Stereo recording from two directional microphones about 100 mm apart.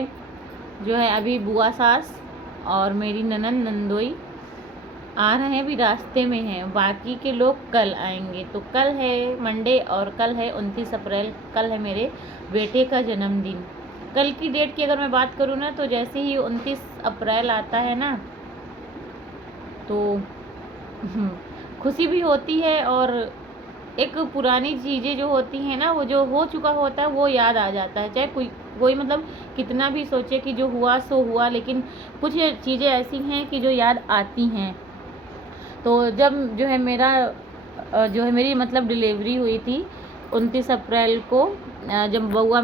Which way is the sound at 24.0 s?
90° right.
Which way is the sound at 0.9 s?
90° right.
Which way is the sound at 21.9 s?
70° right (ahead or behind).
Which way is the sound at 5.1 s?
90° right.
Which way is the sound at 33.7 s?
25° right (ahead or behind).